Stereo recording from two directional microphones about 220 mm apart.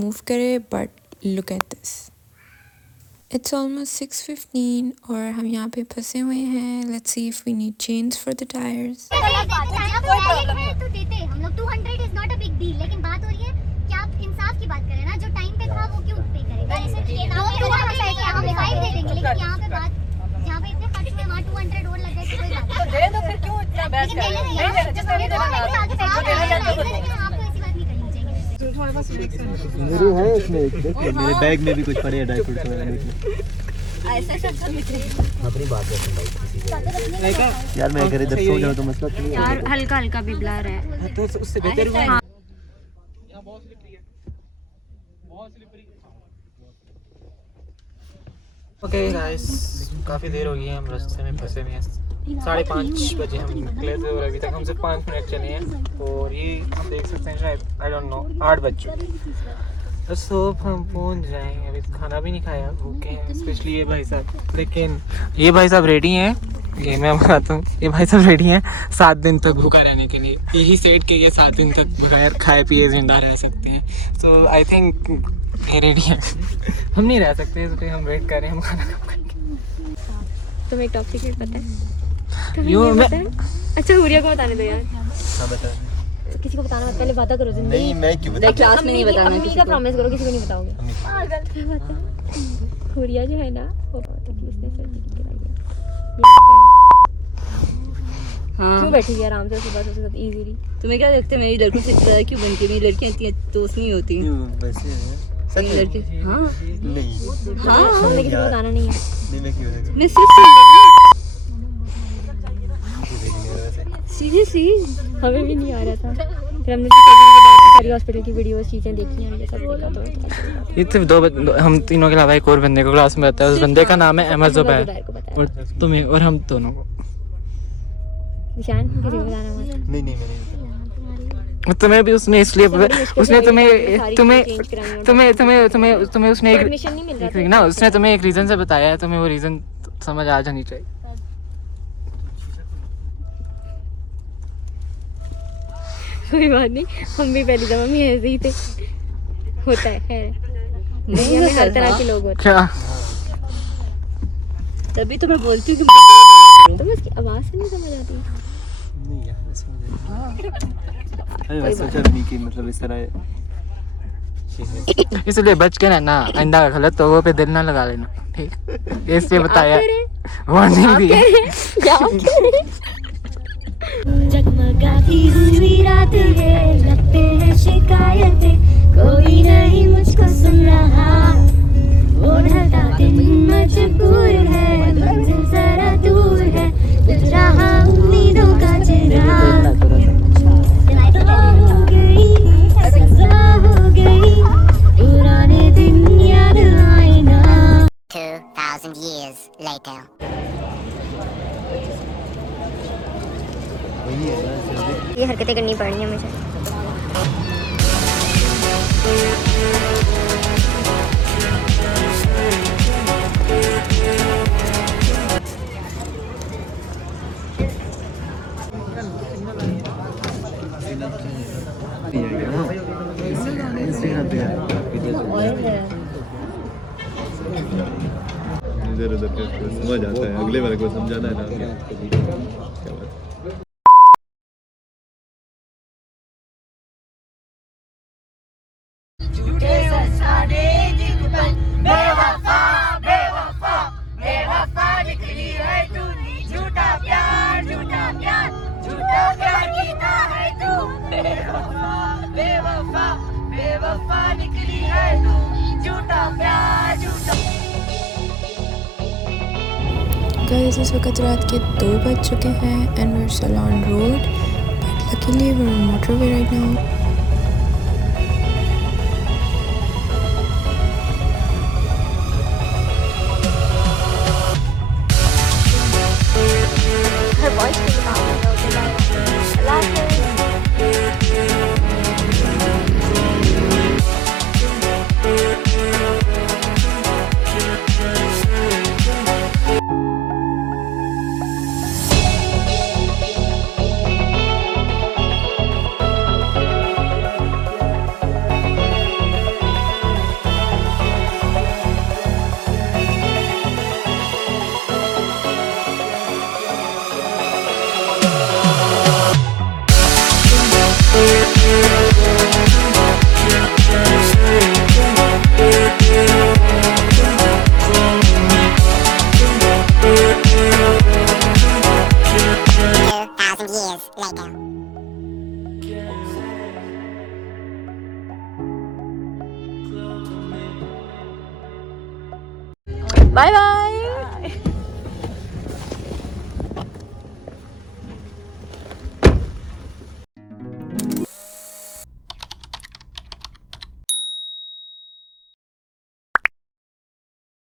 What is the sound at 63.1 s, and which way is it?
Speech, 15° right (ahead or behind).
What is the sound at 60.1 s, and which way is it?
Speech, 5° left (ahead or behind).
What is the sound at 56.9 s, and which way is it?
Speech, 15° right (ahead or behind).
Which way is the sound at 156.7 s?
45° left (ahead or behind).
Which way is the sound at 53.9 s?
10° left (ahead or behind).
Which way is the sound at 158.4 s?
25° left (ahead or behind).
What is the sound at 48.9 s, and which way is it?
Speech, 5° left (ahead or behind).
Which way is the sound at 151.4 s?
40° left (ahead or behind).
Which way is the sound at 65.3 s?
20° left (ahead or behind).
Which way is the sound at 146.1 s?
45° left (ahead or behind).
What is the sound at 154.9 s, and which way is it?
Speech, 30° right (ahead or behind).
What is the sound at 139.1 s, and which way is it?
Speech, 30° left (ahead or behind).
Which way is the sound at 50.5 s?
5° left (ahead or behind).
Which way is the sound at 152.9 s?
25° left (ahead or behind).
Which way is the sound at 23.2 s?
Centre (ahead or behind).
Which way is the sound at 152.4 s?
20° left (ahead or behind).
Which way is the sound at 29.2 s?
Centre (ahead or behind).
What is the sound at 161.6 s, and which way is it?
Speech, 40° left (ahead or behind).